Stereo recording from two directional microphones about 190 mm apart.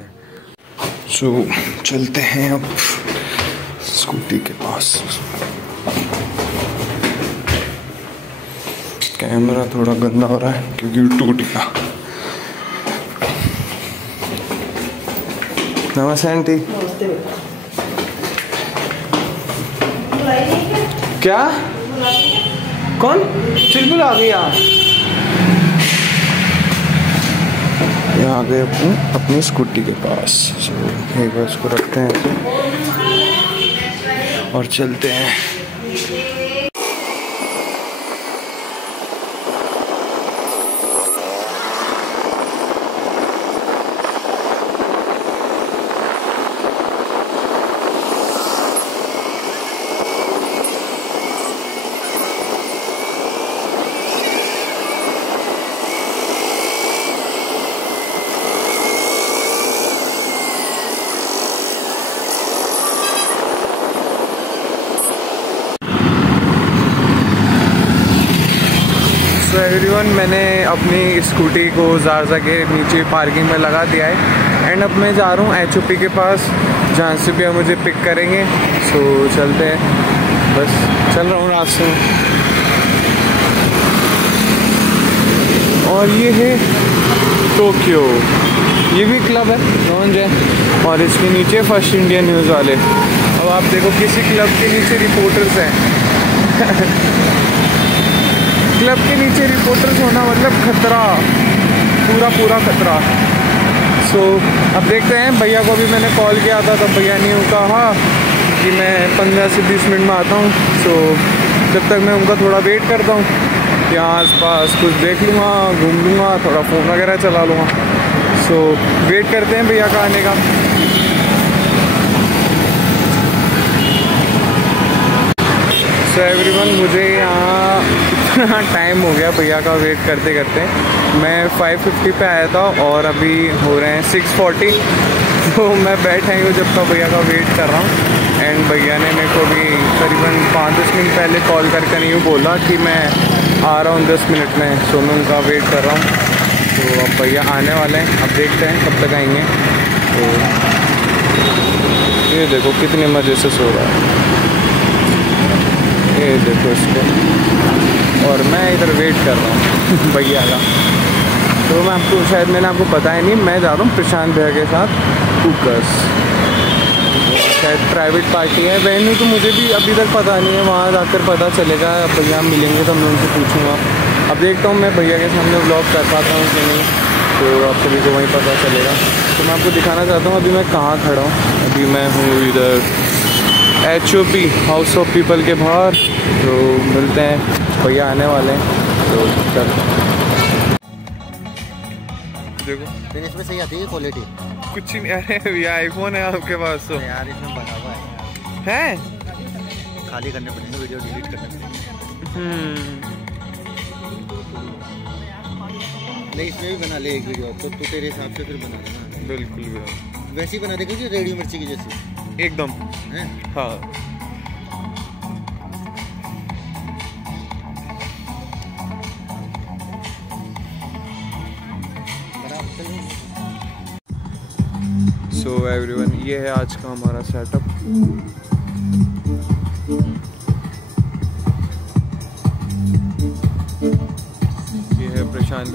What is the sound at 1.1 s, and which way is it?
Speech, centre (ahead or behind).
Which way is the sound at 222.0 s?
55° right (ahead or behind).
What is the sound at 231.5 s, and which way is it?
Music, 15° right (ahead or behind).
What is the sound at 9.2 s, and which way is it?
Speech, centre (ahead or behind).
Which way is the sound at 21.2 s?
25° right (ahead or behind).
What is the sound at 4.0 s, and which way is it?
Speech, 5° right (ahead or behind).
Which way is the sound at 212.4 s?
10° right (ahead or behind).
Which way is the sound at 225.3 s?
Centre (ahead or behind).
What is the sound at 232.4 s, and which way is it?
Music, 20° right (ahead or behind).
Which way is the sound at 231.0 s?
25° right (ahead or behind).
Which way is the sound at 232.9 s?
65° right (ahead or behind).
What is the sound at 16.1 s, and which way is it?
Speech, 5° right (ahead or behind).